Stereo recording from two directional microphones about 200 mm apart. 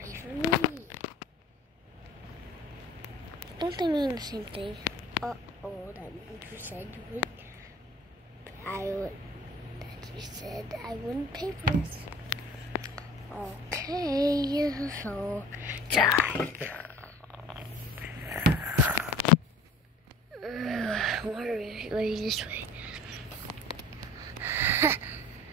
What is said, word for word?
Don't they mean the same thing? Uh-oh, that means you said you would, I would, that you said I wouldn't pay for this. Okay, so, die. Uh, where are you? This way.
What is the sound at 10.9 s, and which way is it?
A woman's voice, 20° right (ahead or behind).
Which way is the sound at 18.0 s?
10° right (ahead or behind).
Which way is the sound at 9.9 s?
20° right (ahead or behind).